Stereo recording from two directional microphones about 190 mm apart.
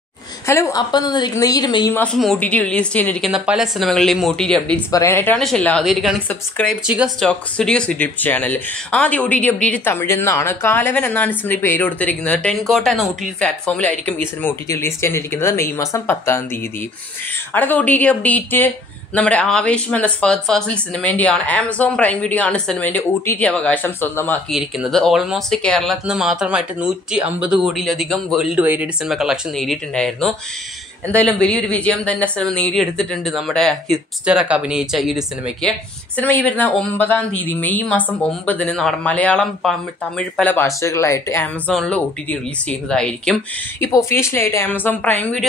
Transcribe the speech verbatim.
Hello, അപ്പം തന്നിരിക്കുന്ന ഈ ഈ മാസം ഒ ടി ടി റിലീസ് ചെയ്യാനിരിക്കുന്ന പല സിനിമകളിലെയും O T T updates പറയാനായിട്ടാണ്. ഷെല്ല ആദ്യമായിരിക്കുകയാണെങ്കിൽ subscribe ചെയ്യുക സ്റ്റോക്ക് സ്റ്റുഡിയോസ് യൂട്യൂബ് ചാനൽ. ആദ്യ ഒ ടി ടി അപ്ഡേറ്റ് തമിഴിൽ നിന്നാണ്. കാലവൻ എന്നാണ് സിനിമ പേര് കൊടുത്തിരിക്കുന്നത്. ടെൻകോട്ട എന്ന ഒ ടി ടി പ്ലാറ്റ്ഫോമിലായിരിക്കും ഈ cinema O T T release ചെയ്യാനിരിക്കുന്നത് May മാസം പത്താം തീയതി. അടുത്ത ഒ ടി ടി അപ്ഡേറ്റ് നമ്മുടെ ആവേശം എന്ന Fahad Fazil സിനിമേൻ്റെയാണ്. Amazon prime video ആണ് സിനിമേൻ്റെ ഒ ടി ടി അവകാശം സ്വന്തമാക്കിയിരിക്കുന്നത്. ഓൾമോസ്റ്റ് കേരളത്തിൽ നിന്ന് മാത്രമായിട്ട് നൂറ്റി അമ്പത് കോടിയിലധികം വേൾഡ് വൈഡ് സിനിമ കളക്ഷൻ നേടിയിട്ടുണ്ടായിരുന്നു. എന്തായാലും വലിയൊരു വിജയം തന്നെ സിനിമ നേടിയെടുത്തിട്ടുണ്ട് നമ്മുടെ ഹിപ്സ്റ്ററൊക്കെ അഭിനയിച്ച ഈ ഒരു സിനിമയ്ക്ക്. സിനിമ ഈ വരുന്ന ഒമ്പതാം തീയതി മെയ് മാസം ഒമ്പതിന് നമ്മുടെ മലയാളം തമിഴ് പല ഭാഷകളിലായിട്ട് ആമസോണിൽ ഒ ടി ടി റിലീസ് ചെയ്യുന്നതായിരിക്കും. ഇപ്പോൾ ഒഫീഷ്യലായിട്ട് ആമസോൺ പ്രൈം വീഡിയോ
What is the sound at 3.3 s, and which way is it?
Speech, 5° right (ahead or behind).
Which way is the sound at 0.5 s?
15° left (ahead or behind).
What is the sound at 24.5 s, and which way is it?
A man's voice, centre (ahead or behind).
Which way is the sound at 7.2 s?
5° left (ahead or behind).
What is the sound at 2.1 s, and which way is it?
Speech, 5° left (ahead or behind).